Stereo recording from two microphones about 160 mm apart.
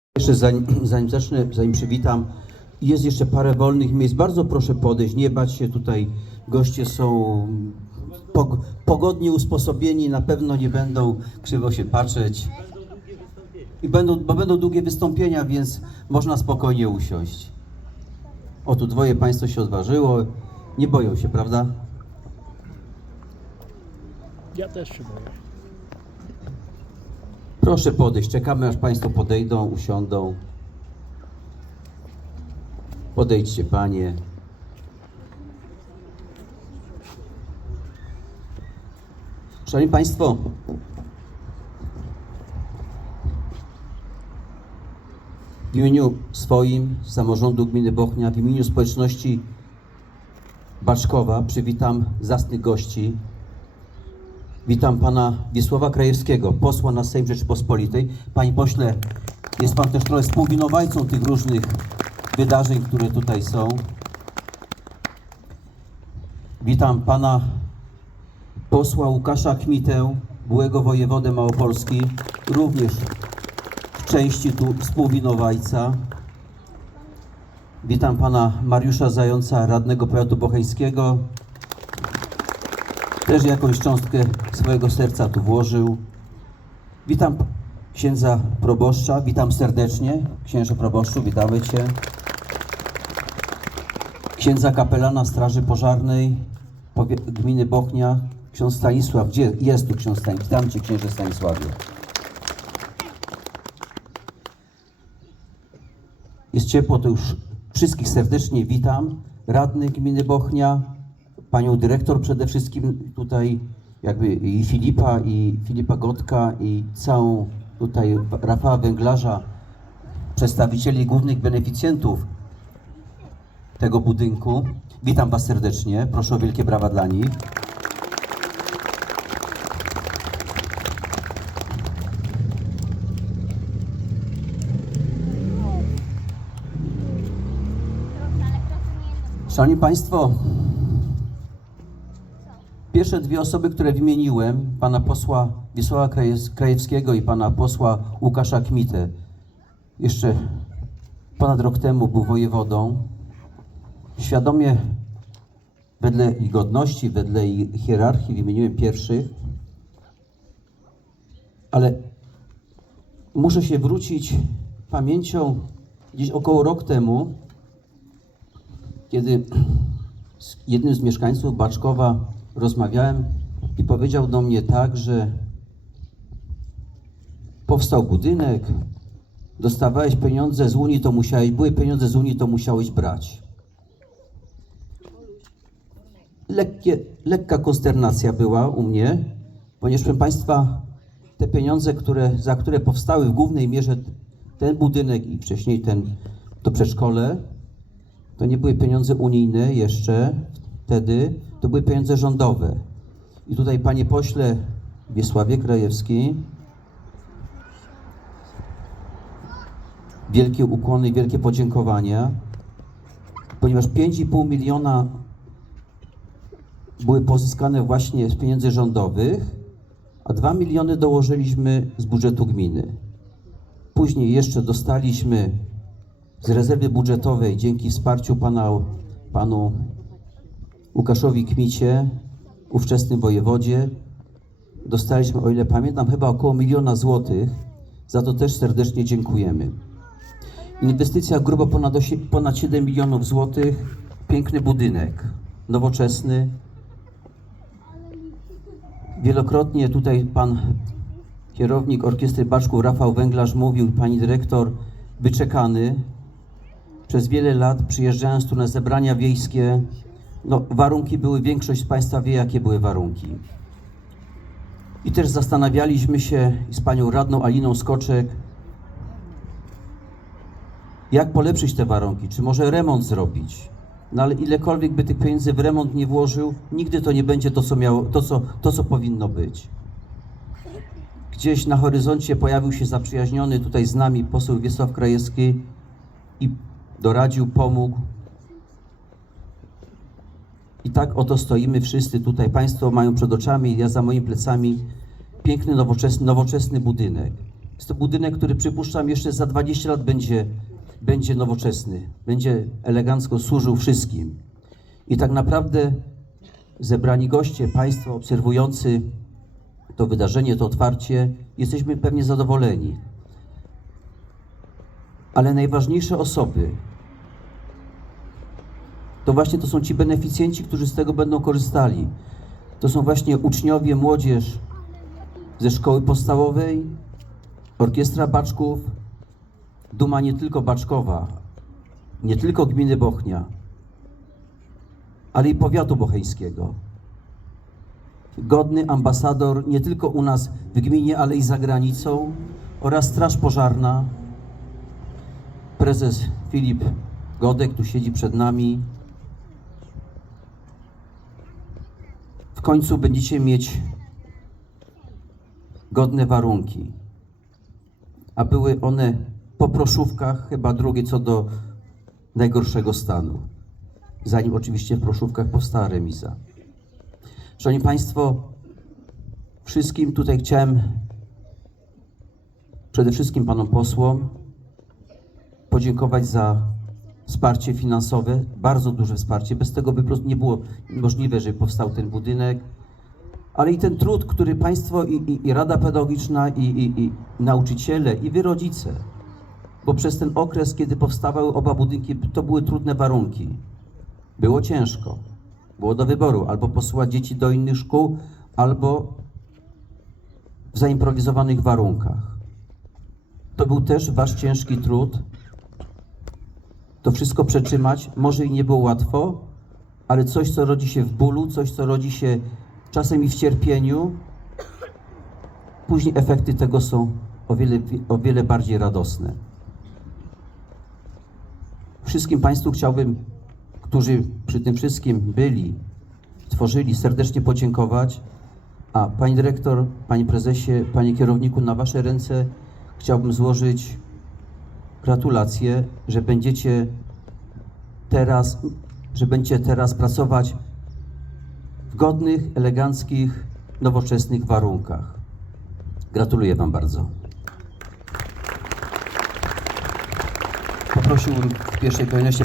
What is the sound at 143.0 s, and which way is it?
A man's voice, 25° right (ahead or behind).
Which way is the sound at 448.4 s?
90° right.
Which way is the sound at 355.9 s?
5° left (ahead or behind).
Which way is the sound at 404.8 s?
5° left (ahead or behind).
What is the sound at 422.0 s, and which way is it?
A man's voice, 5° left (ahead or behind).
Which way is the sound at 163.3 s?
25° right (ahead or behind).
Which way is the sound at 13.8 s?
35° right (ahead or behind).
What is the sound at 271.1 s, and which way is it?
A man's voice, 5° left (ahead or behind).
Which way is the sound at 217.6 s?
30° right (ahead or behind).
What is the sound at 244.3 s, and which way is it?
Speech, 5° left (ahead or behind).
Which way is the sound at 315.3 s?
5° left (ahead or behind).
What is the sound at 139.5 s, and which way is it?
A man's voice, 25° right (ahead or behind).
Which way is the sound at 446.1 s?
5° left (ahead or behind).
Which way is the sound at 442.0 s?
5° left (ahead or behind).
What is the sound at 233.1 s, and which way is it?
A man's voice, 25° right (ahead or behind).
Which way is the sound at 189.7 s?
25° right (ahead or behind).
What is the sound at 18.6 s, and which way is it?
A man's voice, 30° right (ahead or behind).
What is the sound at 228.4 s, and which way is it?
A man's voice, 25° right (ahead or behind).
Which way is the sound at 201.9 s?
30° right (ahead or behind).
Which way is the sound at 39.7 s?
30° right (ahead or behind).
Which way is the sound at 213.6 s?
25° right (ahead or behind).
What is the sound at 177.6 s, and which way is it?
A man's voice, 25° right (ahead or behind).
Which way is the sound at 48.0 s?
25° right (ahead or behind).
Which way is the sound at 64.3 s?
60° right (ahead or behind).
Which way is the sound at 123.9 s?
25° right (ahead or behind).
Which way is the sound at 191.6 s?
25° right (ahead or behind).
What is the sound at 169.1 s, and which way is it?
A man's voice, 30° right (ahead or behind).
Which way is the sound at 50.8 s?
25° right (ahead or behind).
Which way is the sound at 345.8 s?
5° left (ahead or behind).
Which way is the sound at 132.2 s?
65° right (ahead or behind).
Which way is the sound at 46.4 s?
25° right (ahead or behind).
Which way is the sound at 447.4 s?
50° right (ahead or behind).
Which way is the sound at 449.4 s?
90° right.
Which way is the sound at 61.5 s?
60° right (ahead or behind).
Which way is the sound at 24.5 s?
35° right (ahead or behind).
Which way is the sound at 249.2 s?
5° left (ahead or behind).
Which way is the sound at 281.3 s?
Centre (ahead or behind).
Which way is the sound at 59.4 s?
60° right (ahead or behind).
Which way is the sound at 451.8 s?
75° right (ahead or behind).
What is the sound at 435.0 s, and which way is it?
A man's voice, 5° left (ahead or behind).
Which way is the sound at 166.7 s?
30° right (ahead or behind).